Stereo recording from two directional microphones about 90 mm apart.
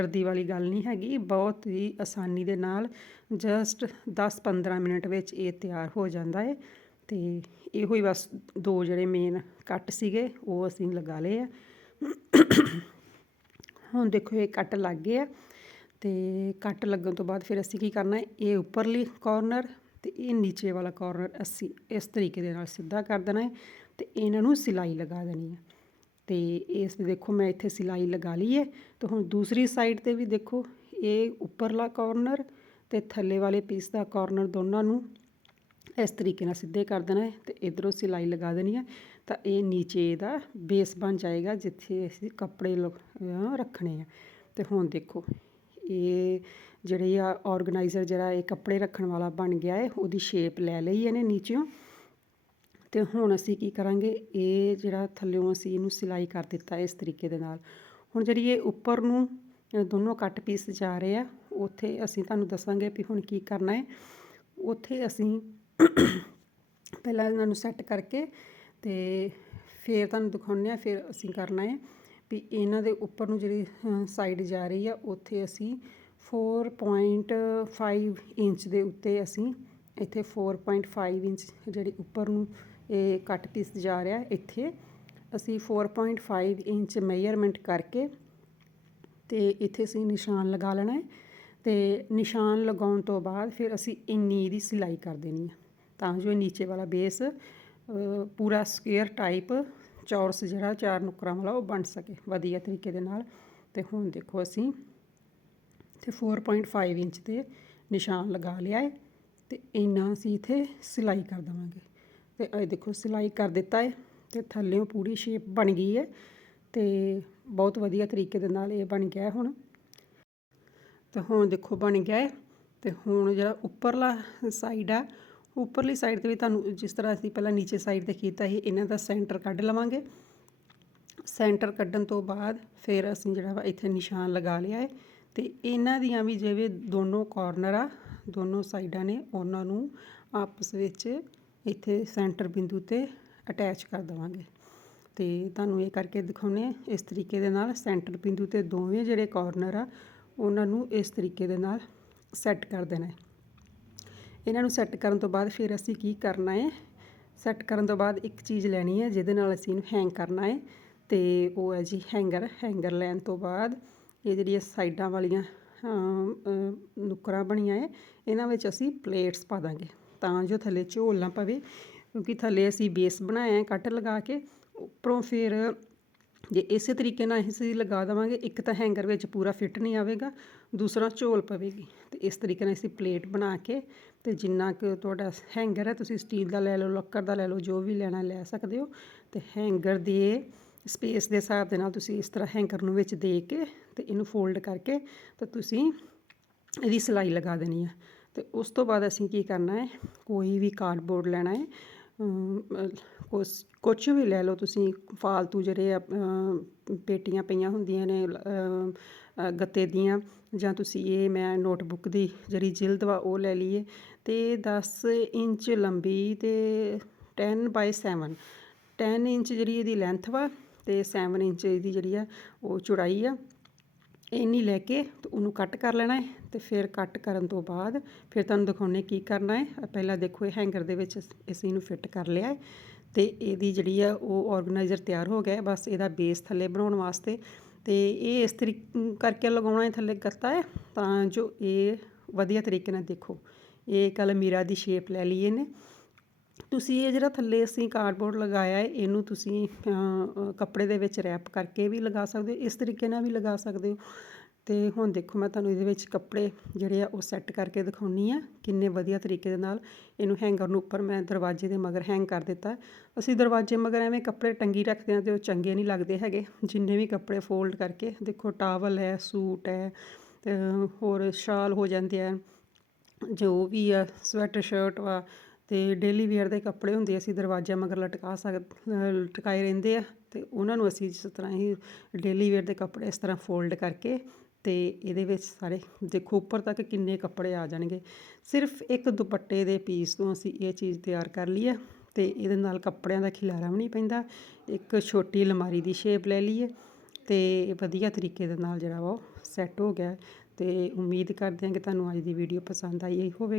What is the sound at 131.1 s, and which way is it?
A woman's voice, 30° left (ahead or behind).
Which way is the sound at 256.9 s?
25° left (ahead or behind).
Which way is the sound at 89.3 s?
30° left (ahead or behind).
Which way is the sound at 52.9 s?
15° left (ahead or behind).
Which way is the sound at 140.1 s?
35° left (ahead or behind).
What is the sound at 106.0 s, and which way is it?
Speech, 30° left (ahead or behind).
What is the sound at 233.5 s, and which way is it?
Speech, 25° left (ahead or behind).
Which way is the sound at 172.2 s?
15° left (ahead or behind).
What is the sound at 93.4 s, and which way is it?
Speech, 30° left (ahead or behind).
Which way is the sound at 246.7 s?
25° left (ahead or behind).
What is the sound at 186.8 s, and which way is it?
Speech, 15° left (ahead or behind).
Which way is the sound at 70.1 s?
30° left (ahead or behind).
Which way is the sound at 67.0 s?
35° left (ahead or behind).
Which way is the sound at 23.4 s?
10° left (ahead or behind).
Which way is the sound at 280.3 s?
30° left (ahead or behind).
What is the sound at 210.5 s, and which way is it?
Speech, 15° left (ahead or behind).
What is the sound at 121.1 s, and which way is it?
A woman's voice, 35° left (ahead or behind).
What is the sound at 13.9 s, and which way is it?
A woman's voice, 15° left (ahead or behind).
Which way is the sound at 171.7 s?
35° left (ahead or behind).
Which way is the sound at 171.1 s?
60° left (ahead or behind).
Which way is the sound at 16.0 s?
5° left (ahead or behind).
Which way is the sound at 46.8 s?
15° left (ahead or behind).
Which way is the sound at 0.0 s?
15° left (ahead or behind).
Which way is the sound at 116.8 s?
15° left (ahead or behind).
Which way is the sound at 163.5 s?
30° left (ahead or behind).